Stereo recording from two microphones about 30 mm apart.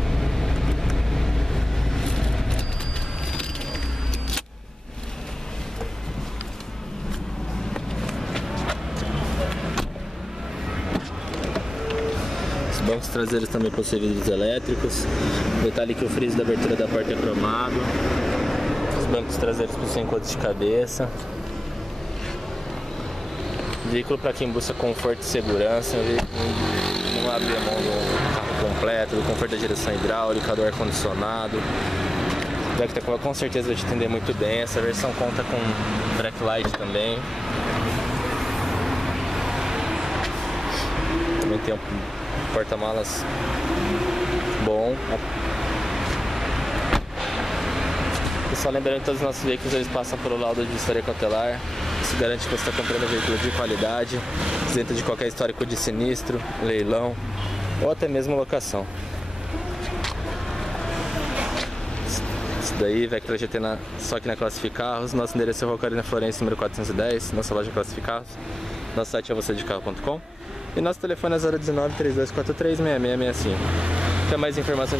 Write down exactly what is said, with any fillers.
Bancos traseiros também possuem vidros elétricos. Detalhe que o friso da abertura da porta é cromado. Os bancos traseiros possuem encosto de cabeça. Veículo para quem busca conforto e segurança. Não abre a mão do carro completo, do conforto da direção hidráulica, do ar-condicionado. O Vectra com certeza vai te atender muito bem. Essa versão conta com backlight também. Também tem um porta-malas bom. E só lembrando que todos os nossos veículos eles passam pelo laudo de vistoria cautelar. Isso garante que você está comprando um veículo de qualidade, isento de qualquer histórico de sinistro, leilão ou até mesmo locação. Isso daí, Vectra G T na, só aqui na Classific Carros. Nosso endereço é Rua Carolina Florencio, número quatrocentos e dez, nossa loja Classific Carros. Nosso site é você de carro ponto com. E nosso telefone é zero um nove, três dois quatro três, seis seis seis cinco. Quer mais informações?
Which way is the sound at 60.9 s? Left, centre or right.
Centre.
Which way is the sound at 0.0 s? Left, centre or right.
Centre.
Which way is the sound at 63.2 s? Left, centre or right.
Centre.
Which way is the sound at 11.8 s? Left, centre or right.
Centre.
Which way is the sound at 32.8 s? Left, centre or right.
Centre.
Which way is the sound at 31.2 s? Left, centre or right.
Centre.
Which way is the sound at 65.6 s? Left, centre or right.
Left.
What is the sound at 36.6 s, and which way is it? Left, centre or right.
Speech, centre.